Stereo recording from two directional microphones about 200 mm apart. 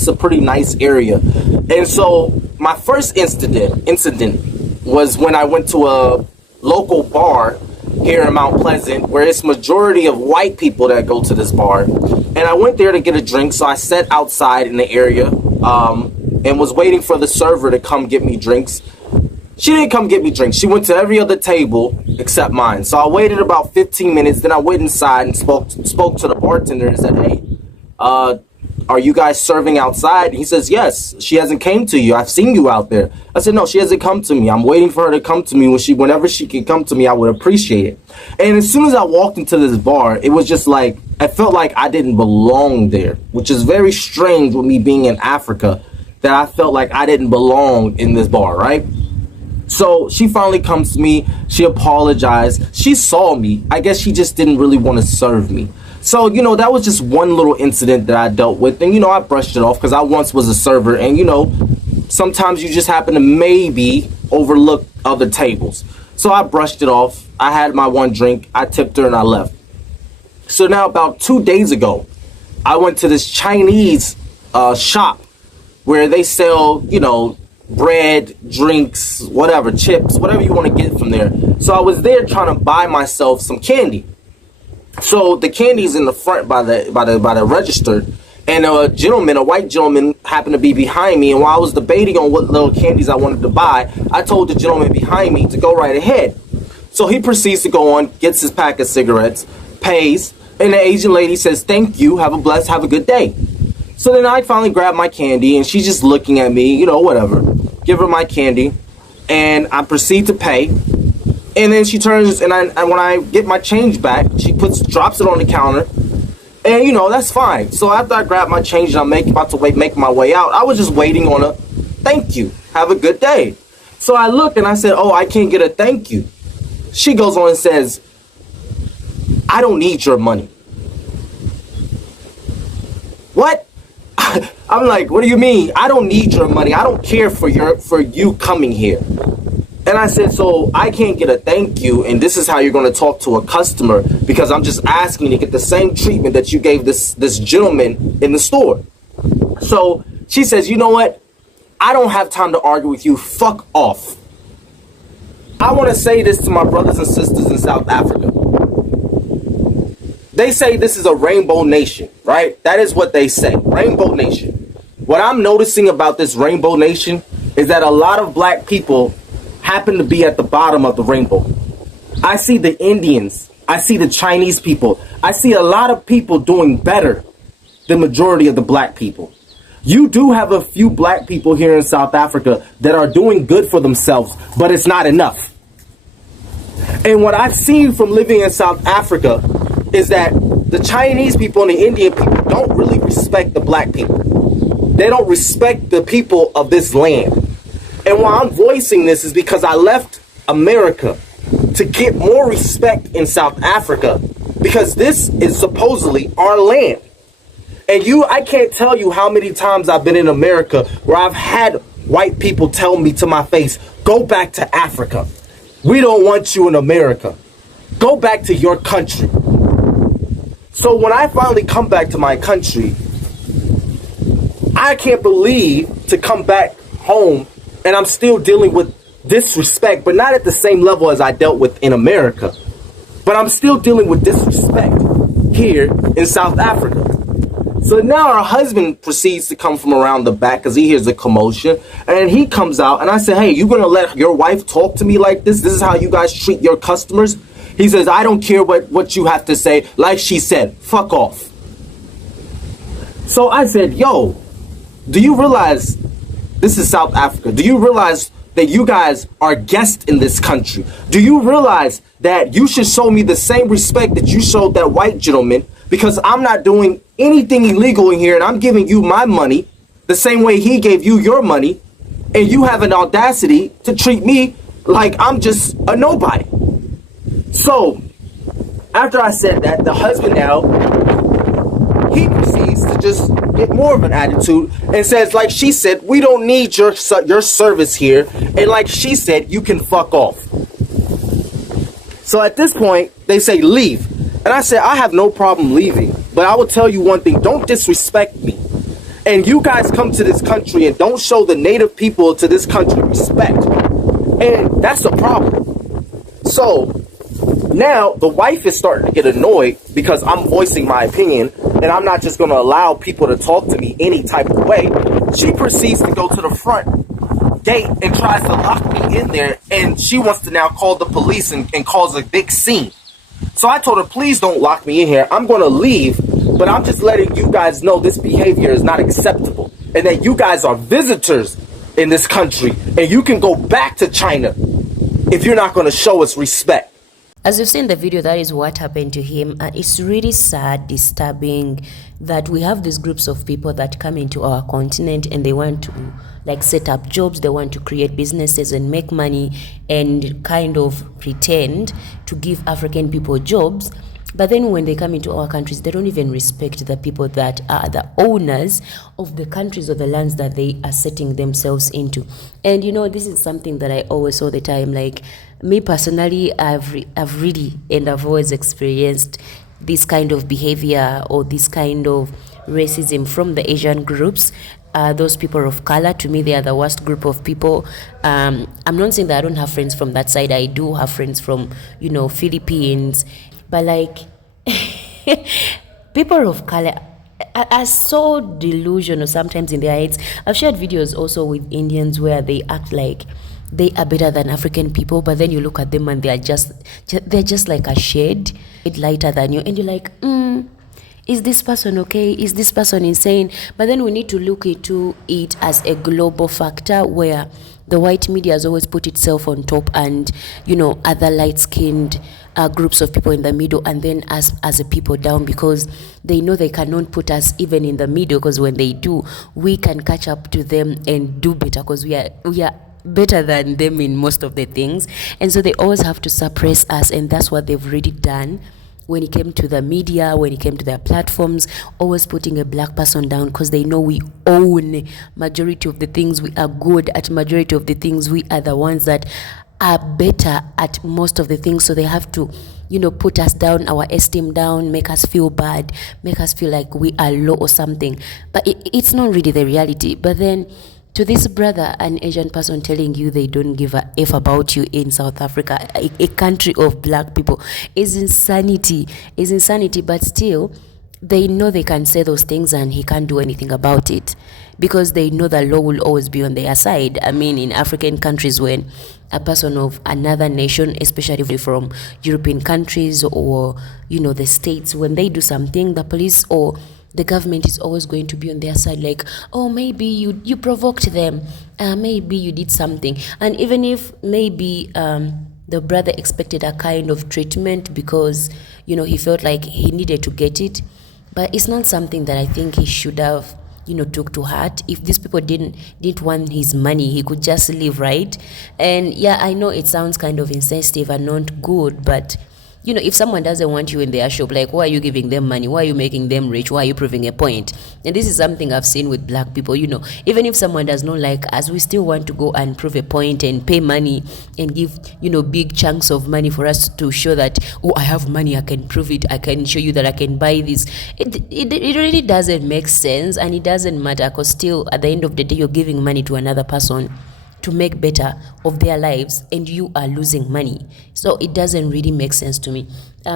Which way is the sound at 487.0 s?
40° left (ahead or behind).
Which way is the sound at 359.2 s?
30° left (ahead or behind).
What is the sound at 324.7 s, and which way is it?
Speech, 5° right (ahead or behind).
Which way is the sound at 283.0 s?
Centre (ahead or behind).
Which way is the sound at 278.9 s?
10° right (ahead or behind).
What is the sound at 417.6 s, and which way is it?
A woman's voice, 45° left (ahead or behind).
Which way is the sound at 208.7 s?
10° right (ahead or behind).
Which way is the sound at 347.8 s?
35° left (ahead or behind).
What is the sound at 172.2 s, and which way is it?
Speech, 10° right (ahead or behind).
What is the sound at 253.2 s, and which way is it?
Speech, 10° right (ahead or behind).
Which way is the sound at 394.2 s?
45° left (ahead or behind).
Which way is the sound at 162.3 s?
Centre (ahead or behind).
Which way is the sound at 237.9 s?
10° right (ahead or behind).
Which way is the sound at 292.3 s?
15° right (ahead or behind).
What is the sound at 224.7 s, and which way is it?
Speech, 5° right (ahead or behind).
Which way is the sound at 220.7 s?
10° right (ahead or behind).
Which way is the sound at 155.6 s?
5° right (ahead or behind).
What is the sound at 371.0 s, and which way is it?
A woman's voice, 45° left (ahead or behind).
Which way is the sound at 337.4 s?
35° left (ahead or behind).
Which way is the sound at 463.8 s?
50° left (ahead or behind).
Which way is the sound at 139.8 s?
Centre (ahead or behind).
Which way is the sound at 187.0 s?
10° right (ahead or behind).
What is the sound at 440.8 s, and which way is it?
A woman's voice, 40° left (ahead or behind).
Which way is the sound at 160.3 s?
Centre (ahead or behind).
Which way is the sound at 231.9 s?
Centre (ahead or behind).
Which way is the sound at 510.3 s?
35° left (ahead or behind).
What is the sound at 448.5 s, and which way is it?
A woman's voice, 55° left (ahead or behind).